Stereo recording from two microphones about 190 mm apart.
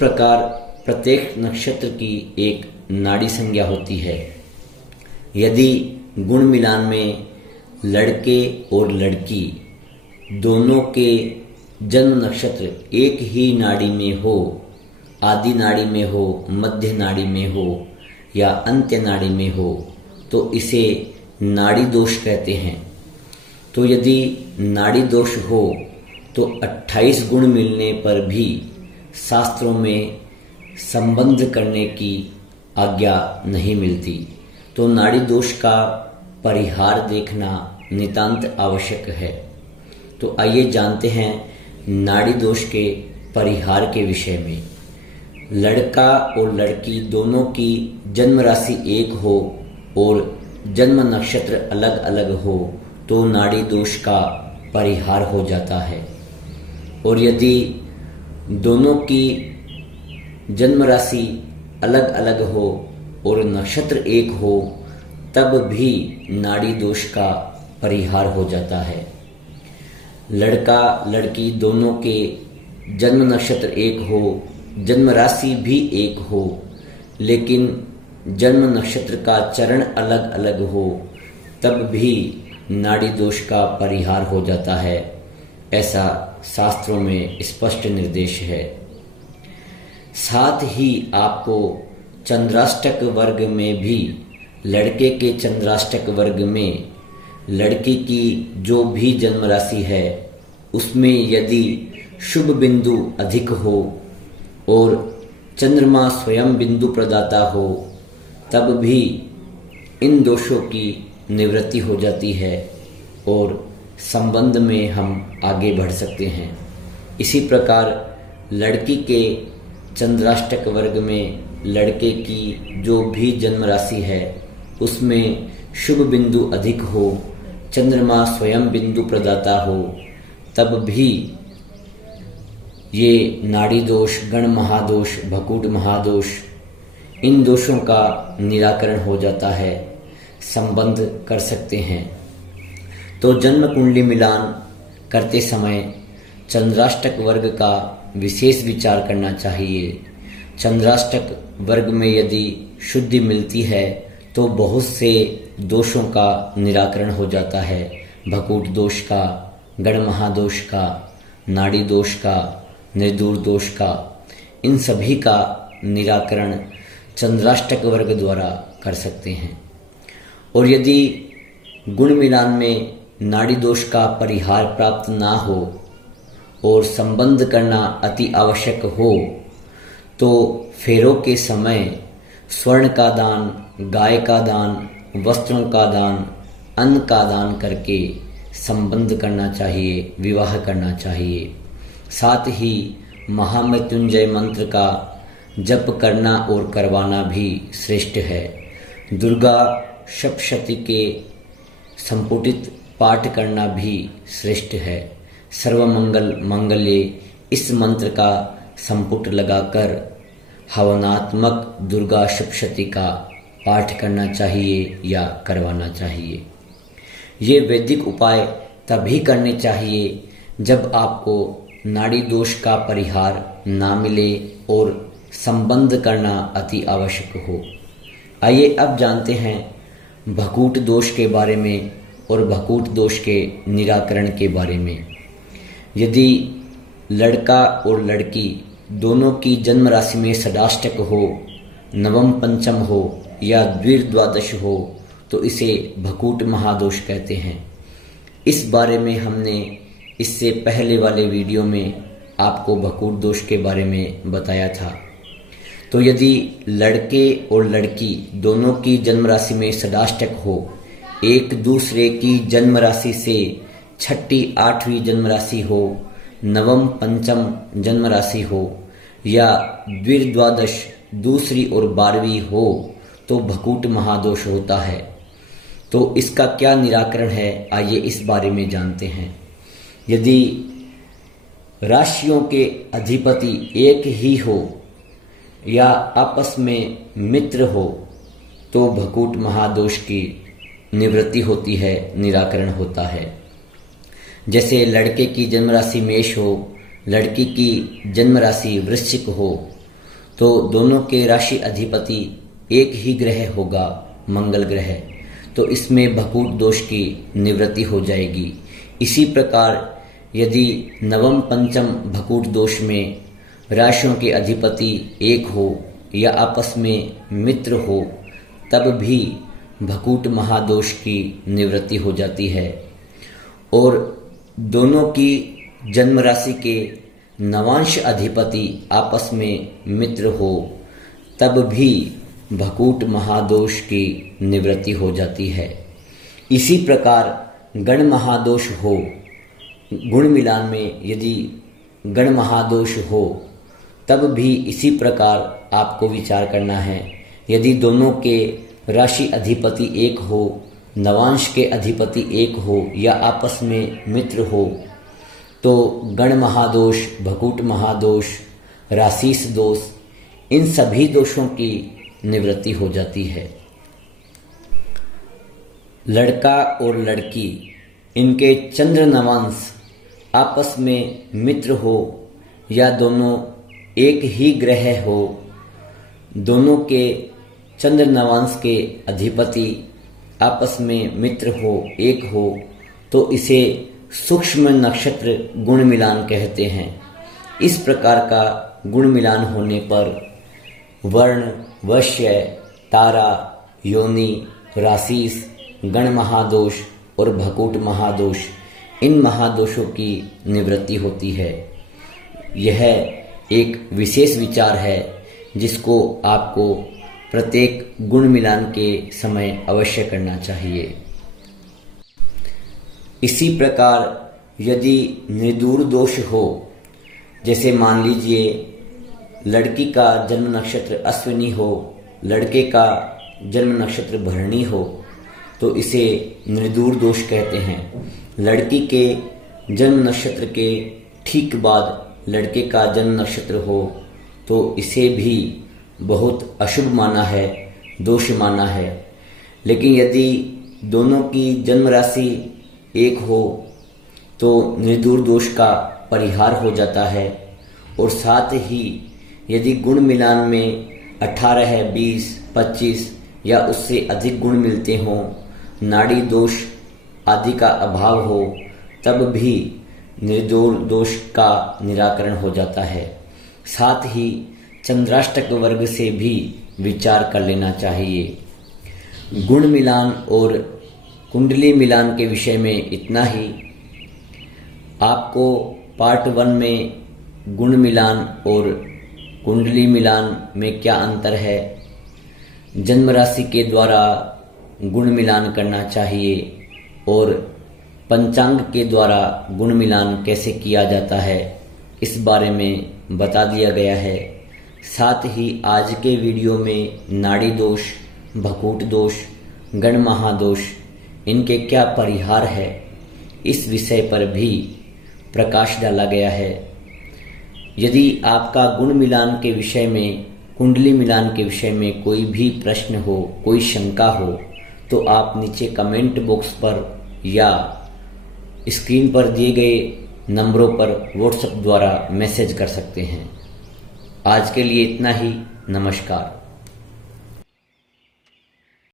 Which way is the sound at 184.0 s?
55° left (ahead or behind).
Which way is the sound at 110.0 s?
55° left (ahead or behind).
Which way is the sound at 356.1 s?
50° left (ahead or behind).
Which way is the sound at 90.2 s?
55° left (ahead or behind).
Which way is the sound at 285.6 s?
55° left (ahead or behind).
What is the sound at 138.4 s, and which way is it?
A man's voice, 55° left (ahead or behind).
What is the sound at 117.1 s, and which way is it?
Speech, 60° left (ahead or behind).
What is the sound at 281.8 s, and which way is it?
Speech, 50° left (ahead or behind).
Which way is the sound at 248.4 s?
55° left (ahead or behind).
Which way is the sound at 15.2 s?
55° left (ahead or behind).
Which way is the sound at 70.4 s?
60° left (ahead or behind).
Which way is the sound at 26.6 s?
60° left (ahead or behind).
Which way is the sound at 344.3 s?
50° left (ahead or behind).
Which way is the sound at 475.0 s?
50° left (ahead or behind).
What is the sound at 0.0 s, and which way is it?
Speech, 55° left (ahead or behind).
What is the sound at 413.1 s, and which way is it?
Speech, 50° left (ahead or behind).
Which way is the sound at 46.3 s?
55° left (ahead or behind).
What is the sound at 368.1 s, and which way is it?
Speech, 50° left (ahead or behind).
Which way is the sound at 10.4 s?
55° left (ahead or behind).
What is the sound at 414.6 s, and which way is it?
Speech, 50° left (ahead or behind).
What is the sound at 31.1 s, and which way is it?
Speech, 60° left (ahead or behind).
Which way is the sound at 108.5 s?
60° left (ahead or behind).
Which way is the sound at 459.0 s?
50° left (ahead or behind).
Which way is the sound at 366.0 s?
50° left (ahead or behind).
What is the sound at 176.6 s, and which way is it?
A man's voice, 55° left (ahead or behind).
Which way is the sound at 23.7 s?
60° left (ahead or behind).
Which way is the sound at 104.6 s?
55° left (ahead or behind).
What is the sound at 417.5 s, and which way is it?
Speech, 50° left (ahead or behind).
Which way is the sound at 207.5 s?
55° left (ahead or behind).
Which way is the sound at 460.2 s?
55° left (ahead or behind).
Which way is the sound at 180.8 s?
55° left (ahead or behind).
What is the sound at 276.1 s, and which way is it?
A man's voice, 55° left (ahead or behind).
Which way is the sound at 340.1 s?
50° left (ahead or behind).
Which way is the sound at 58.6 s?
55° left (ahead or behind).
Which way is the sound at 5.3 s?
60° left (ahead or behind).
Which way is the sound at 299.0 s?
55° left (ahead or behind).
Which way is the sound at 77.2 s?
55° left (ahead or behind).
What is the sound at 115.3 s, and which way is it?
Speech, 60° left (ahead or behind).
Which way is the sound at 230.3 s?
55° left (ahead or behind).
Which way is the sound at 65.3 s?
55° left (ahead or behind).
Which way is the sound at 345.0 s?
50° left (ahead or behind).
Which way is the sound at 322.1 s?
55° left (ahead or behind).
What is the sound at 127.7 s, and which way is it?
Speech, 55° left (ahead or behind).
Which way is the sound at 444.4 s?
50° left (ahead or behind).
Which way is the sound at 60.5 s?
55° left (ahead or behind).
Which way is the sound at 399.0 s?
50° left (ahead or behind).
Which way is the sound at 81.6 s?
55° left (ahead or behind).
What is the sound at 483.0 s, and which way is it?
Speech, 50° left (ahead or behind).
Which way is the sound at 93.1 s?
55° left (ahead or behind).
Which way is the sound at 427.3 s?
55° left (ahead or behind).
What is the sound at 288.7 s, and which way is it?
A man's voice, 55° left (ahead or behind).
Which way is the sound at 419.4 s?
50° left (ahead or behind).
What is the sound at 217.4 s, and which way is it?
A man's voice, 55° left (ahead or behind).